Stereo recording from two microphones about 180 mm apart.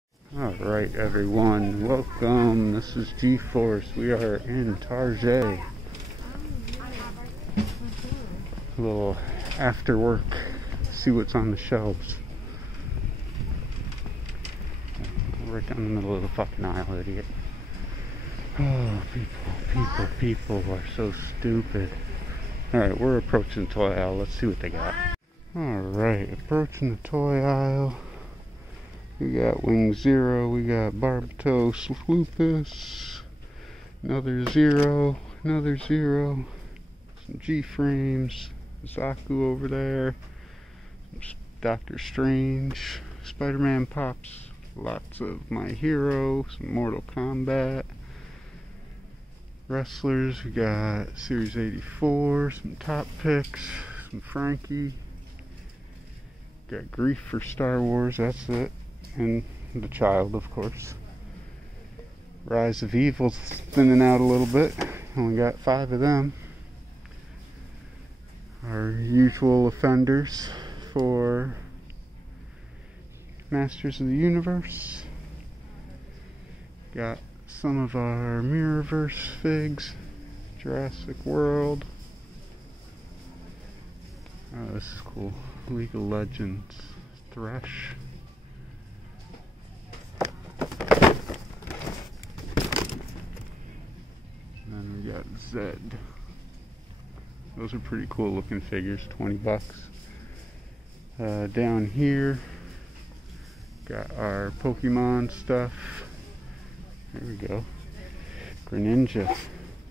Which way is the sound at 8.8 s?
Centre (ahead or behind).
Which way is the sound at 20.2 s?
Centre (ahead or behind).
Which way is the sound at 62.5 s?
Centre (ahead or behind).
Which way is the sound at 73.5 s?
5° right (ahead or behind).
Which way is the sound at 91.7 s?
20° left (ahead or behind).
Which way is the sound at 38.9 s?
10° left (ahead or behind).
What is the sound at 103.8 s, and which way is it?
Speech, 5° right (ahead or behind).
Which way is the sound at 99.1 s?
15° left (ahead or behind).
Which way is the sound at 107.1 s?
Centre (ahead or behind).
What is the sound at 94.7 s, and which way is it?
Insect, 25° right (ahead or behind).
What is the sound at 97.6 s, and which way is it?
Speech, 5° right (ahead or behind).